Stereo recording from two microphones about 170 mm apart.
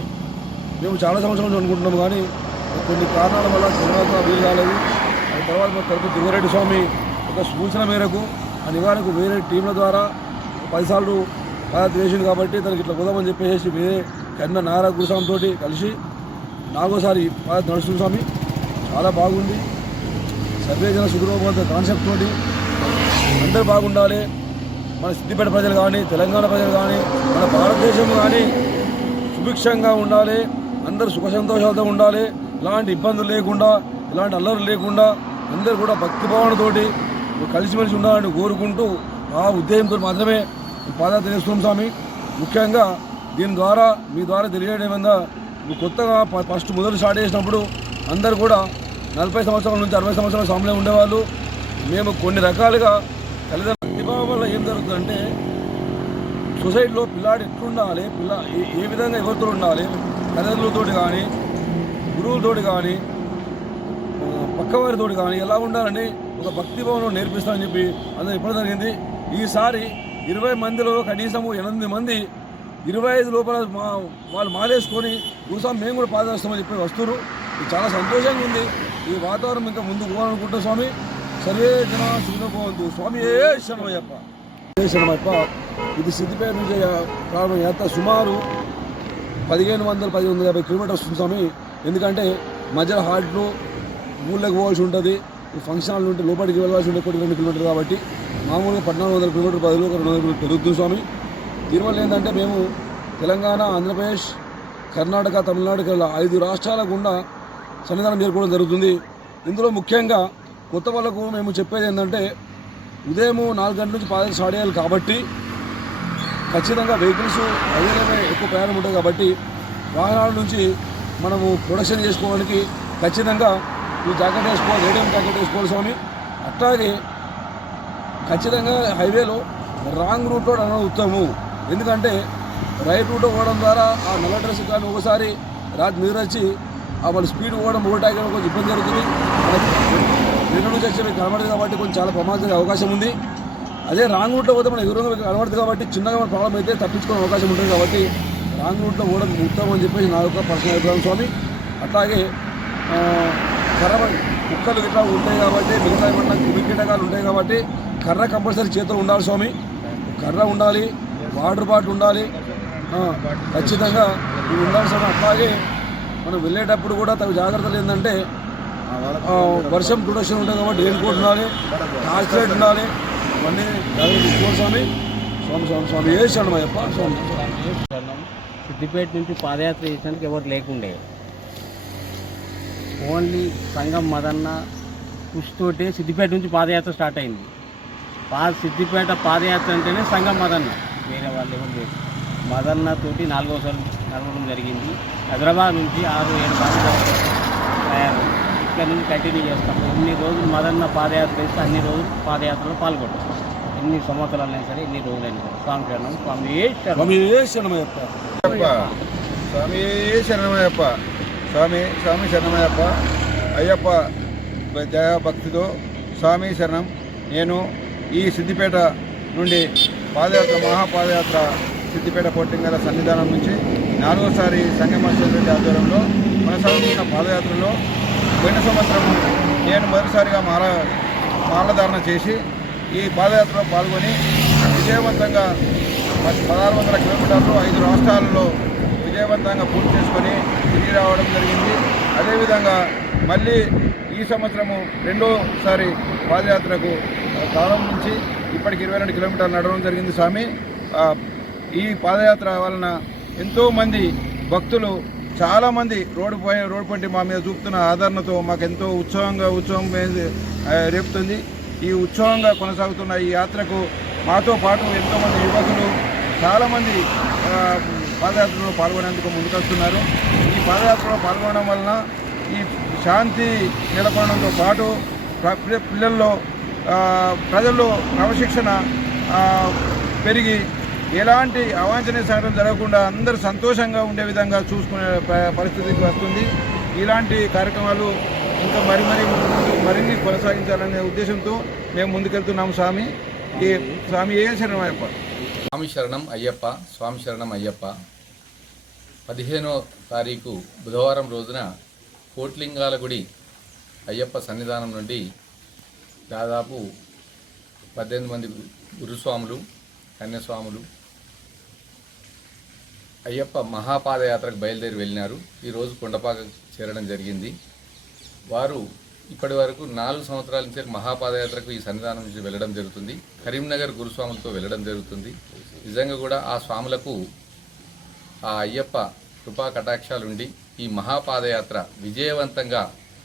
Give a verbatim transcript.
మేము చాలా సంవత్సరాలు అనుకుంటున్నాము కానీ కొన్ని కారణాల వల్ల జరగక వీలు కాలేదు. ఆ తర్వాత మా తిరుపతి దుర్గారెడ్డి స్వామి ఒక సూచన మేరకు ఆ నివారణకు వేరే టీంల ద్వారా పదిసార్లు పాదయాత్ర చేసింది కాబట్టి తనకి ఇట్లా కుదమని చెప్పేసి వేరే కన్న నారా గురుస్వామితో కలిసి నాలుగోసారి పాదయాత్ర నడుస్తుంది. స్వామి చాలా బాగుంది. సర్వే జన సుఖనోభవంత కాన్సెప్ట్ తోటి అందరూ బాగుండాలి. మన సిద్దిపేట ప్రజలు కానీ తెలంగాణ ప్రజలు కానీ మన భారతదేశం కానీ సుభిక్షంగా ఉండాలి. అందరూ సుఖ సంతోషాలతో ఉండాలి. ఇలాంటి ఇబ్బందులు లేకుండా ఇలాంటి అల్లర్లు లేకుండా అందరూ కూడా భక్తిభావనతోటి కలిసిమెలిసి ఉండాలని కోరుకుంటూ ఆ ఉద్దేశంతో మాత్రమే పాదయాత్ర చేస్తున్నాం. స్వామి ముఖ్యంగా దీని ద్వారా మీ ద్వారా తెలియడం ఏమైందా, కొత్తగా ఫస్ట్ మొదలు స్టార్ట్ చేసినప్పుడు అందరు కూడా నలభై సంవత్సరాల నుంచి అరవై సంవత్సరాల స్వామిలో ఉండేవాళ్ళు. మేము కొన్ని రకాలుగా తల్లిదండ్రుల భక్తిభావం వల్ల ఏం జరుగుతుందంటే సొసైటీలో పిల్లాడు ఎట్లుండాలి, పిల్ల ఏ విధంగా ఎవరితో ఉండాలి, తల్లిదండ్రులతో కానీ గురువులతో కానీ పక్కవారితో కానీ ఎలా ఉండాలని ఒక భక్తిభావం నేర్పిస్తామని చెప్పి అందరూ ఎప్పుడు జరిగింది. ఈసారి ఇరవై మందిలో కనీసము ఎనిమిది మంది ఇరవై ఐదు లోపల మా వాళ్ళు మాలేసుకొని గురుస్వామి మేము కూడా పాదయాత్రమని చెప్పి వస్తున్నారు. ఇది చాలా సంతోషంగా ఉంది. ఈ వాతావరణం ఇంకా ముందుకు పోవాలనుకుంటాం. స్వామి సర్వే జన సుఖనోభవంతు. స్వామి ఏ శరణమయ్యప్ప ఏ శరణమయ్యప్ప. ఇది సిద్దిపేట నుంచి ప్రారంభం యాత్ర సుమారు పదిహేను వందల పదిహేను వందల యాభై కిలోమీటర్స్ వస్తుంది. స్వామి ఎందుకంటే మధ్యలో హార్ట్లు ఊళ్ళకి పోవాల్సి ఉంటుంది, ఫంక్షన్ హాల్ ఉంటే లోపలికి వెళ్ళాల్సి ఉంటుంది ఒకటి రెండు కిలోమీటర్లు కాబట్టి మామూలుగా పద్నాలుగు వందల కిలోమీటర్ బదులు ఒక రెండు వందల కిలోమీటర్ పెరుగుతుంది. స్వామి దీనివల్ల ఏంటంటే మేము తెలంగాణ, ఆంధ్రప్రదేశ్, కర్ణాటక, తమిళనాడు ఐదు రాష్ట్రాల గుండా సన్నిధానం చేరుకోవడం జరుగుతుంది. ఇందులో ముఖ్యంగా కొత్త వాళ్ళకు మేము చెప్పేది ఏంటంటే ఉదయం నాలుగు గంటల నుంచి పాదయాత్ర స్టార్ట్ చేయాలి కాబట్టి ఖచ్చితంగా వెహికల్స్ అవైలబుల్ ఎక్కువ ప్రయాణం ఉంటుంది కాబట్టి వాహనాల నుంచి మనము ప్రొడక్షన్ చేసుకోవడానికి ఖచ్చితంగా ఈ జాకెట్ వేసుకోవాలి, రేడియం జాకెట్ వేసుకోవాలి. స్వామి అట్లాగే ఖచ్చితంగా హైవేలో రాంగ్ రూట్లో నడవడం ఉత్తమము. ఎందుకంటే రైట్ రూట్లో పోవడం ద్వారా ఆ నల్ల డ్రెస్ కానీ ఒకసారి రాత్రి నిద్రచ్చి ఆ వాళ్ళ స్పీడ్ పోవడం ఓవర్టేక్ కొంచెం ఇబ్బంది జరుగుతుంది. రెండు నుంచి వచ్చి కనబడదు కాబట్టి కొంచెం చాలా ప్రమాదం అవకాశం ఉంది. అదే రాంగ్ రూట్లో పోతే మనం ఎదురుగా కనబడుతుంది కాబట్టి చిన్నగా మన ప్రాబ్లం అయితే తప్పించుకునే అవకాశం ఉంటుంది కాబట్టి రాంగ్ రూట్లో పోవడం ఉత్తమం అని చెప్పేసి నా యొక్క పర్సనల్ అభిప్రాయం. స్వామి అట్లాగే కర్ర కుక్కలు ఇట్లా ఉంటాయి కాబట్టి మిగతా ఏమన్నా క్రిమికీటకాలు ఉంటాయి కాబట్టి కర్ర కంపల్సరీ చేతులు ఉండాలి. స్వామి కర్ర ఉండాలి, వాటర్ బాటిల్ ఉండాలి, ఖచ్చితంగా ఇవి ఉండాలి. స్వామి అట్లాగే మనం వెళ్ళేటప్పుడు కూడా తగు జాగ్రత్తలు ఏంటంటే వర్షం ప్రొడక్షన్ ఉంటుంది కాబట్టి రెయిన్ కోట్ ఉండాలి, టార్చ్ లైట్ ఉండాలి, ఇవన్నీ జాగ్రత్త తీసుకోవాలి. స్వామి స్వామి స్వామి స్వామి ఏ శరణమయ్యప్ప. స్వామి సిద్దిపేట నుంచి పాదయాత్ర చేసినందుకు ఎవరు లేకుండే ఓన్లీ సంగం మదన్న కృషితోటే సిద్దిపేట నుంచి పాదయాత్ర స్టార్ట్ అయింది. పా సిద్దిపేట పాదయాత్ర అంటేనే సంగం మదన్న, వేరే వాళ్ళు ఎవరు లేదు. మదన్నతోటి నాలుగోసారి నడవడం జరిగింది. హైదరాబాద్ నుంచి ఆరు ఏడు సార్లు తయారు, ఇక్కడ నుంచి కంటిన్యూ చేస్తాం. ఎన్ని రోజులు మదన్న పాదయాత్ర చేస్తే అన్ని రోజులు పాదయాత్రలో పాల్గొంటాం. ఎన్ని సంవత్సరాలైనా సరే, ఎన్ని రోజులైనా సరే. స్వామి శరణం, స్వామి శరణమయ్యప్ప, స్వామి శరణమయ్యప్ప, స్వామి స్వామి శరణమయ్యప్ప. అయ్యప్ప దయాభక్తితో స్వామి శరణం. నేను ఈ సిద్దిపేట నుండి పాదయాత్ర, మహాపాదయాత్ర సిద్దిపేట పొట్టింగల సన్నిధానం నుంచి నాలుగోసారి సంగమేశ్వర రెడ్డి ఆధ్వర్యంలో కొనసాగుతున్న పాదయాత్రలో పోయిన సంవత్సరం నేను మొదటిసారిగా మాల మాలధారణ చేసి ఈ పాదయాత్రలో పాల్గొని విజయవంతంగా పదహారు వందల కిలోమీటర్లు ఐదు రాష్ట్రాలలో విజయవంతంగా పూర్తి చేసుకొని తిరిగి రావడం జరిగింది. అదేవిధంగా మళ్ళీ ఈ సంవత్సరము రెండోసారి పాదయాత్రకు ప్రారంభించి ఇప్పటికి ఇరవై రెండు కిలోమీటర్లు నడవడం జరిగింది. స్వామి, ఈ పాదయాత్ర వలన ఎంతోమంది భక్తులు చాలామంది రోడ్డు పై రోడ్డు పంటి మా మీద చూపుతున్న ఆదరణతో మాకు ఎంతో ఉత్సవంగా ఉత్సవం రేపుతుంది. ఈ ఉత్సవంగా కొనసాగుతున్న ఈ యాత్రకు మాతో పాటు ఎంతోమంది యువకులు చాలామంది పాదయాత్రలో పాల్గొనేందుకు ముందుకొస్తున్నారు. ఈ పాదయాత్రలో పాల్గొనడం వలన ఈ శాంతి నెలకొనడంతో పాటు పిల్లల్లో ప్రజల్లో క్రమశిక్షణ పెరిగి ఎలాంటి అవాంఛనీయ సంఘటన జరగకుండా అందరూ సంతోషంగా ఉండే విధంగా చూసుకునే పరిస్థితికి వస్తుంది. ఇలాంటి కార్యక్రమాలు ఇంకా మరి మరి మరిన్ని కొనసాగించాలనే ఉద్దేశంతో మేము ముందుకెళ్తున్నాము. స్వామి ఏ స్వామి ఏ శరణం అయ్యప్ప. స్వామి శరణం అయ్యప్ప, స్వామి శరణం అయ్యప్ప. పదిహేనో తారీఖు బుధవారం రోజున కోట్లింగాల గుడి అయ్యప్ప సన్నిధానం నుండి దాదాపు పద్దెనిమిది మంది గురుస్వాములు, కన్యాస్వాములు అయ్యప్ప మహాపాదయాత్రకు బయలుదేరి వెళ్ళినారు. ఈరోజు కొండపాక చేరడం జరిగింది. వారు ఇప్పటి వరకు నాలుగు సంవత్సరాల నుంచి మహాపాదయాత్రకు ఈ సన్నిధానం నుంచి వెళ్ళడం జరుగుతుంది. కరీంనగర్ గురుస్వాములతో వెళ్ళడం జరుగుతుంది. నిజంగా కూడా ఆ స్వాములకు ఆ అయ్యప్ప కృపా కటాక్షాలుండి ఈ మహాపాదయాత్ర విజయవంతంగా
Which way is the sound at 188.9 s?
10° left (ahead or behind).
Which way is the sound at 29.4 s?
10° left (ahead or behind).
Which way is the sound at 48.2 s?
5° left (ahead or behind).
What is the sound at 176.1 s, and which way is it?
Speech, 25° left (ahead or behind).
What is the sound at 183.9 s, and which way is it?
Speech, 15° left (ahead or behind).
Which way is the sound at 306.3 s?
Centre (ahead or behind).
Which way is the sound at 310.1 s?
Centre (ahead or behind).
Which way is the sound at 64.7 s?
10° left (ahead or behind).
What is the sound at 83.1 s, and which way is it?
A man's voice, 20° left (ahead or behind).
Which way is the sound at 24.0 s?
10° left (ahead or behind).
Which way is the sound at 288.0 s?
45° left (ahead or behind).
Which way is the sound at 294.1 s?
5° left (ahead or behind).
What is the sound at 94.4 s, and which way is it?
A man's voice, 20° left (ahead or behind).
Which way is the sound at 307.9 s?
Centre (ahead or behind).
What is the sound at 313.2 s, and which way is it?
A man's voice, centre (ahead or behind).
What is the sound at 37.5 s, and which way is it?
Speech, 15° left (ahead or behind).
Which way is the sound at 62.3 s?
10° left (ahead or behind).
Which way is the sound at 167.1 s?
25° left (ahead or behind).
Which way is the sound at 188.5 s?
30° left (ahead or behind).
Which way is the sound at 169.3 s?
20° left (ahead or behind).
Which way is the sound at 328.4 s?
Centre (ahead or behind).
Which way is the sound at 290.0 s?
60° right (ahead or behind).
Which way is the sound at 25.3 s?
10° left (ahead or behind).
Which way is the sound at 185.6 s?
15° left (ahead or behind).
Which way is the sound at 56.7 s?
10° left (ahead or behind).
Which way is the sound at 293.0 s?
60° right (ahead or behind).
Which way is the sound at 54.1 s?
10° left (ahead or behind).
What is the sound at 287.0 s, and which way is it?
Speech, 5° left (ahead or behind).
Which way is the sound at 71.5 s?
10° left (ahead or behind).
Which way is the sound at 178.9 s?
10° left (ahead or behind).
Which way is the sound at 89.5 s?
20° left (ahead or behind).